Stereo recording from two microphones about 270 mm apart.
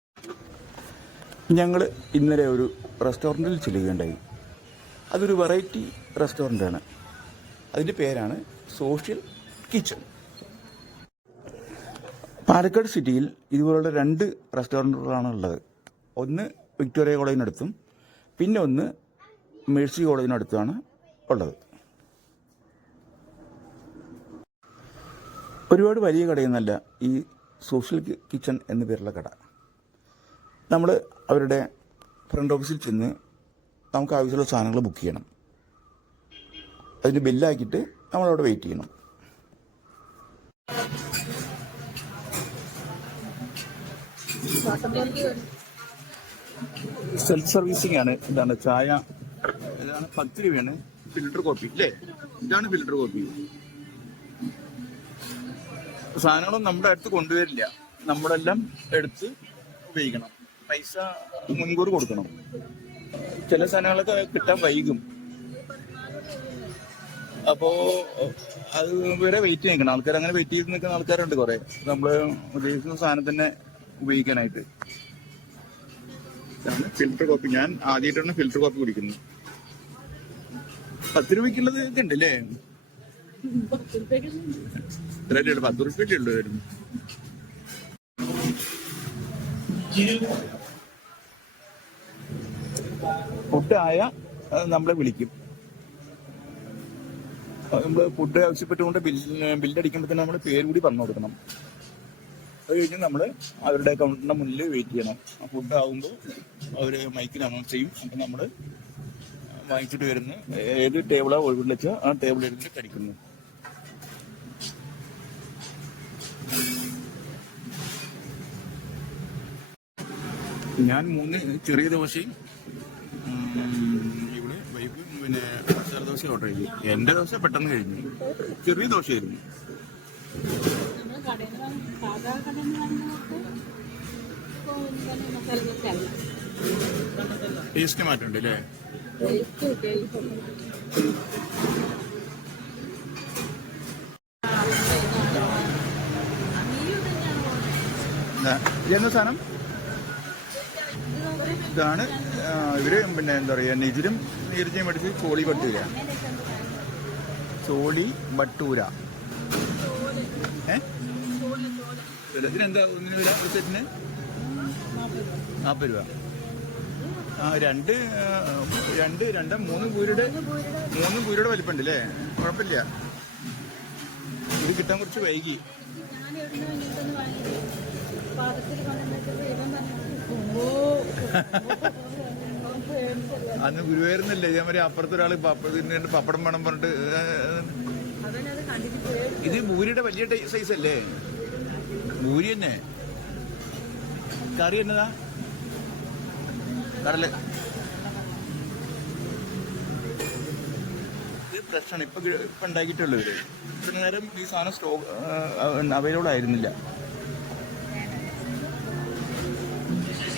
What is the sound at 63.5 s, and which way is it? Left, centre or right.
Speech, left.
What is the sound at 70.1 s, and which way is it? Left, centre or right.
Speech, centre.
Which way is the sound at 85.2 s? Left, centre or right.
Centre.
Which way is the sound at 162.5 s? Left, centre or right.
Left.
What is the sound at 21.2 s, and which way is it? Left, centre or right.
Speech, centre.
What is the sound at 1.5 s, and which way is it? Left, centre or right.
A man's voice, centre.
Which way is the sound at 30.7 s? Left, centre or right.
Centre.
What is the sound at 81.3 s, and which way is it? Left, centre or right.
A man's voice, centre.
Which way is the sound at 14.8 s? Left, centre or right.
Centre.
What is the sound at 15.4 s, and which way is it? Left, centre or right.
A man's voice, centre.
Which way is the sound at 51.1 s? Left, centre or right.
Centre.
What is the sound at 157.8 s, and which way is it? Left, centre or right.
Speech, centre.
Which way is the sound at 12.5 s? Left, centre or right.
Centre.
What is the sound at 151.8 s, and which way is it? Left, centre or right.
Speech, centre.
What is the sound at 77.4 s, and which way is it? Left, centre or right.
Speech, centre.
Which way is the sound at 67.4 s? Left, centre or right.
Left.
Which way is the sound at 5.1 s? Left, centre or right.
Centre.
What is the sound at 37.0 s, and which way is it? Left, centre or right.
A man's voice, centre.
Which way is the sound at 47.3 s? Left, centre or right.
Centre.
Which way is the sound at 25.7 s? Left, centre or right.
Centre.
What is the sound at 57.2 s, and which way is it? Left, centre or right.
A man's voice, centre.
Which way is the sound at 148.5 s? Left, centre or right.
Centre.